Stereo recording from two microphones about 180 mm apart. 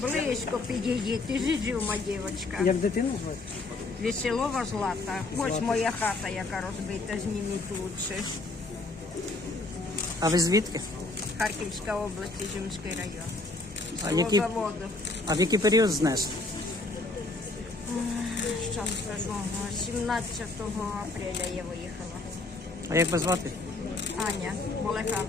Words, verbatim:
Близько підійдіть, ти Зізюма, дівчинка. Як дитину звати? Веселова Злата. Злата. Ось моя хата, яка розбита, зніміть лучше. А ви звідки? Харківська область, Ізюмський район. А, які... а в який період знесли? Зараз скажу, сімнадцятого апреля я виїхала. А як вас звати? Аня, Молеха.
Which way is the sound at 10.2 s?
20° right (ahead or behind).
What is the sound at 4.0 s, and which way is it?
Speech, centre (ahead or behind).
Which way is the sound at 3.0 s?
55° left (ahead or behind).